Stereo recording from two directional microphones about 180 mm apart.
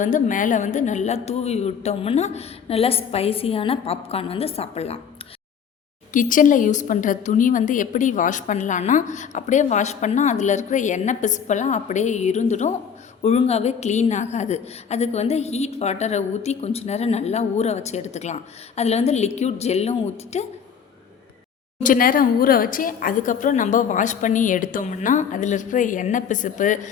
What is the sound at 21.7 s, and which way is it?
A woman's voice, 50° left (ahead or behind).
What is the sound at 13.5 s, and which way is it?
A woman's voice, 35° left (ahead or behind).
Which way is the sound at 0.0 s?
45° left (ahead or behind).